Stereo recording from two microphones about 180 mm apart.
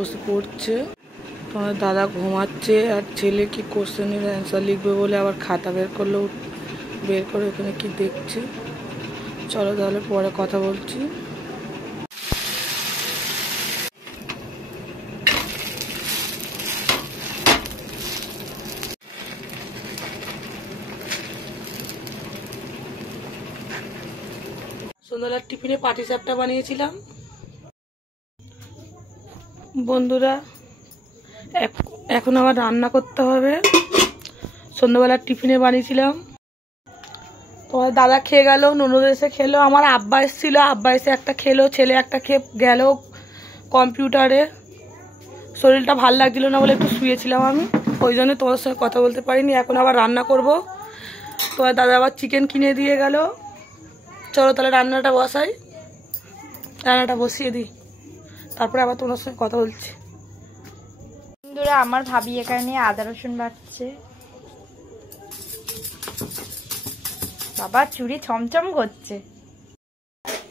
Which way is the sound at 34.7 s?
10° left (ahead or behind).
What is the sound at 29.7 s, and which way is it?
A woman's voice, 15° left (ahead or behind).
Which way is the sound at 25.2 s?
25° left (ahead or behind).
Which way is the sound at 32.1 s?
Centre (ahead or behind).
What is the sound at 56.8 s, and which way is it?
A woman's voice, 10° left (ahead or behind).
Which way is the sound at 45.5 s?
10° left (ahead or behind).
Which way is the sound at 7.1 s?
5° right (ahead or behind).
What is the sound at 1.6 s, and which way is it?
Speech, centre (ahead or behind).